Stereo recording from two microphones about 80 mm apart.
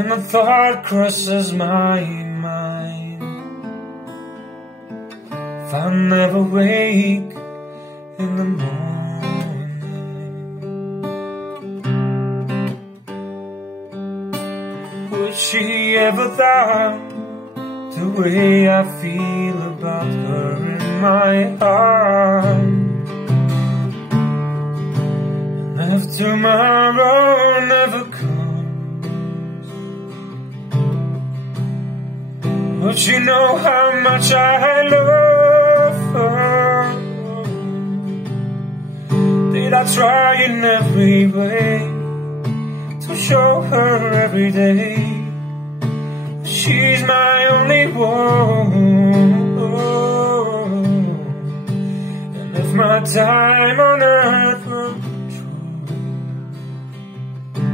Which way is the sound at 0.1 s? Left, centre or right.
Right.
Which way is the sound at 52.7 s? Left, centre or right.
Right.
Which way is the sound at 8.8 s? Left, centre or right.
Right.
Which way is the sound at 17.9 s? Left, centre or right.
Right.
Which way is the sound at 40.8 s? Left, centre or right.
Right.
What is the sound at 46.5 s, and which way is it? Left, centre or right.
Music, right.